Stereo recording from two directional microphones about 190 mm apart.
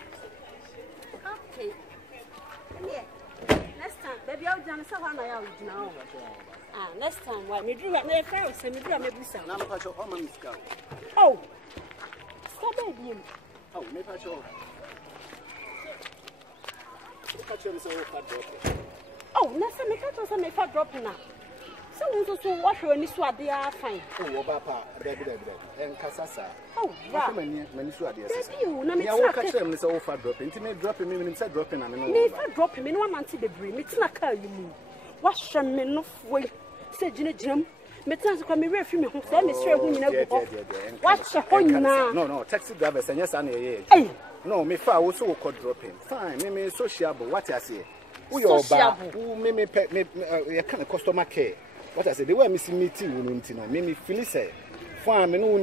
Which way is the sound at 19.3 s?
5° right (ahead or behind).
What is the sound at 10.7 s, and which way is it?
Speech, 40° right (ahead or behind).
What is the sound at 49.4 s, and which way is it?
Speech, 40° right (ahead or behind).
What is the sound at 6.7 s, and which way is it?
A woman's voice, 25° right (ahead or behind).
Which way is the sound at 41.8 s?
5° left (ahead or behind).